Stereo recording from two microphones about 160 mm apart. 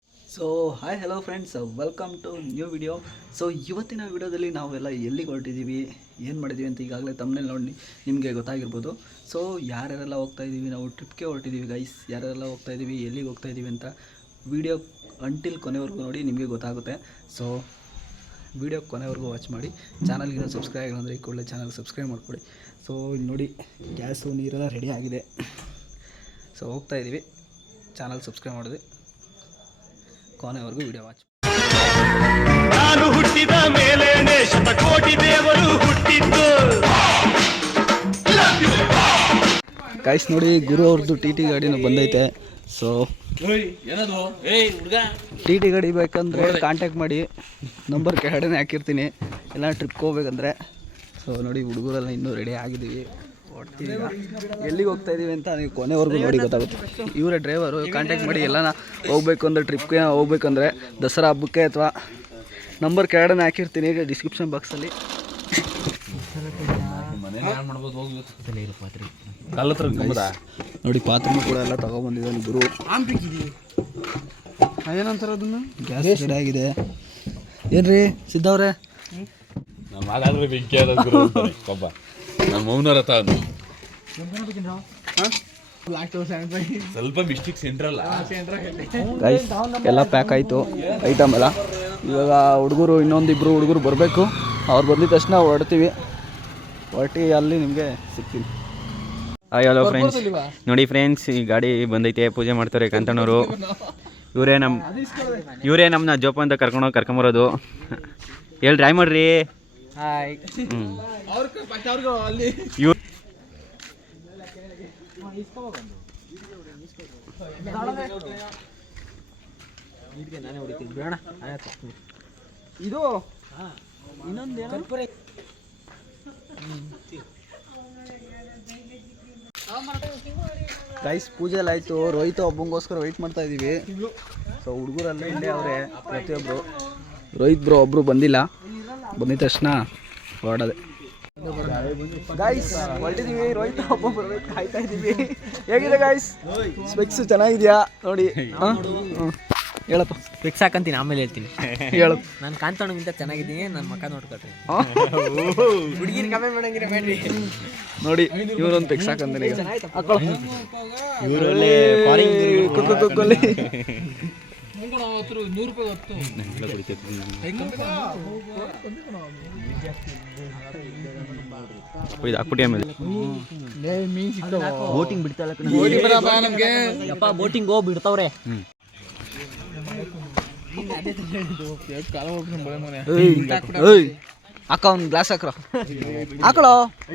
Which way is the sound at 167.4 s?
65° right (ahead or behind).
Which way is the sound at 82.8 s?
40° right (ahead or behind).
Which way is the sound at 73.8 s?
40° left (ahead or behind).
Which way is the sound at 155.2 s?
5° left (ahead or behind).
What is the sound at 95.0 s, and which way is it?
Speech, centre (ahead or behind).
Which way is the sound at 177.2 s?
85° right.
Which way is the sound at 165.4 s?
90° right.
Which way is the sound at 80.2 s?
50° left (ahead or behind).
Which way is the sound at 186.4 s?
35° right (ahead or behind).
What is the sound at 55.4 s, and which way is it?
Speech, 55° right (ahead or behind).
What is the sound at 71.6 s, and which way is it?
Dishes, 10° right (ahead or behind).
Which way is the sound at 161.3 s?
65° left (ahead or behind).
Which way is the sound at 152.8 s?
10° right (ahead or behind).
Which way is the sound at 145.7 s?
10° right (ahead or behind).